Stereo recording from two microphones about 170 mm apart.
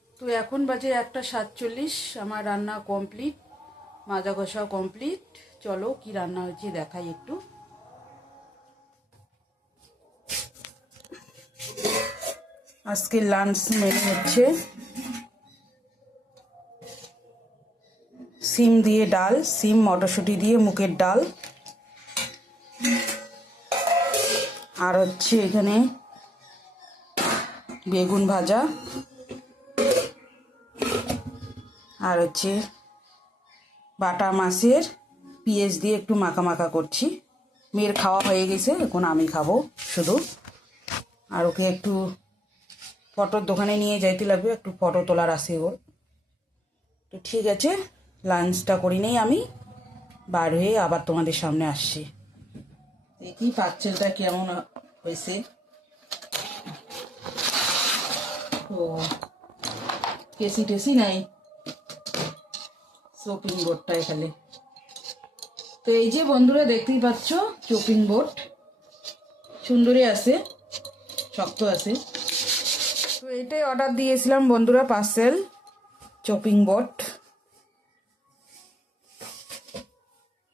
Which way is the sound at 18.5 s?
Centre (ahead or behind).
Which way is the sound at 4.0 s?
Centre (ahead or behind).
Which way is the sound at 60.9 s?
20° right (ahead or behind).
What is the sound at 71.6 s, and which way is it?
Speech, 5° right (ahead or behind).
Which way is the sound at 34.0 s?
Centre (ahead or behind).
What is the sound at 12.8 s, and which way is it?
Speech, centre (ahead or behind).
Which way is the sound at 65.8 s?
15° right (ahead or behind).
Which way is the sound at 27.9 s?
Centre (ahead or behind).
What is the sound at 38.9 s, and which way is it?
Speech, 10° left (ahead or behind).